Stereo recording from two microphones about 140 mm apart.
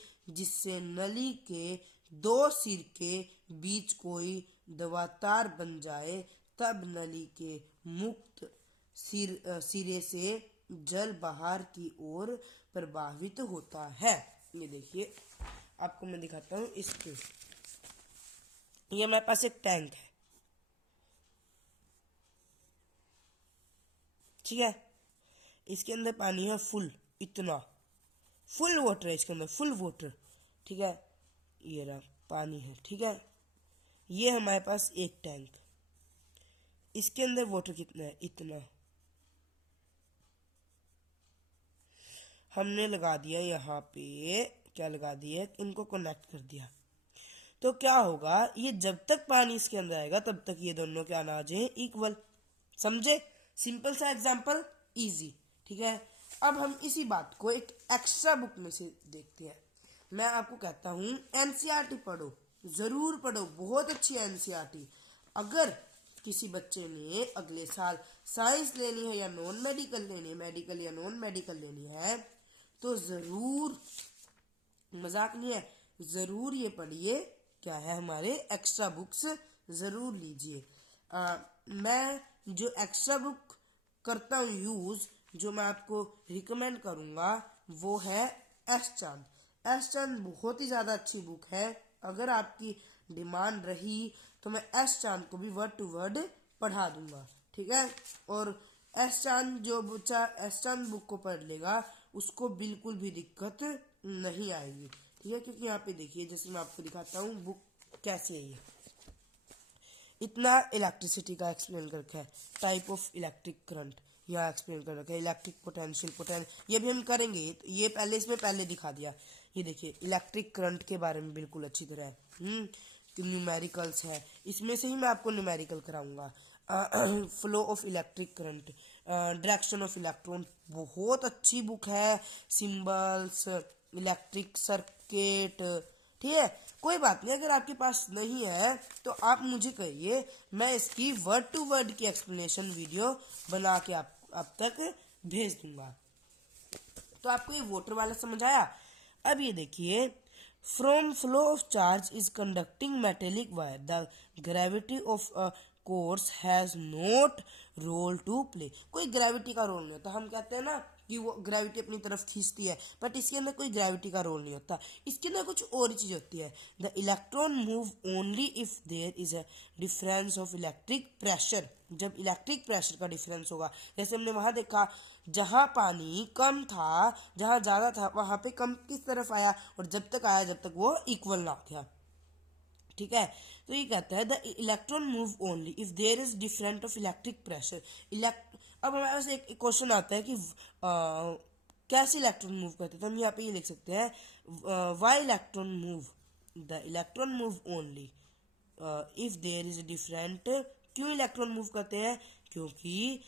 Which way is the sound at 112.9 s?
45° right (ahead or behind).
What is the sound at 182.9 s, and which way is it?
Speech, 40° right (ahead or behind).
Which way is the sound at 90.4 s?
30° right (ahead or behind).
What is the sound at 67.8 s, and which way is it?
A woman's voice, 35° right (ahead or behind).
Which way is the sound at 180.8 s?
45° right (ahead or behind).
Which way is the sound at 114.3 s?
30° right (ahead or behind).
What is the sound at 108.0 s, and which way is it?
Speech, 40° right (ahead or behind).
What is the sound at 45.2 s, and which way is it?
Speech, 55° right (ahead or behind).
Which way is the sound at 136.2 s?
30° right (ahead or behind).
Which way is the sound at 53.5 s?
65° right (ahead or behind).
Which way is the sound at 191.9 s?
40° right (ahead or behind).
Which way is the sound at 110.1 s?
40° right (ahead or behind).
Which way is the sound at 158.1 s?
40° right (ahead or behind).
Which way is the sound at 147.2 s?
35° right (ahead or behind).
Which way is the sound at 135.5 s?
30° right (ahead or behind).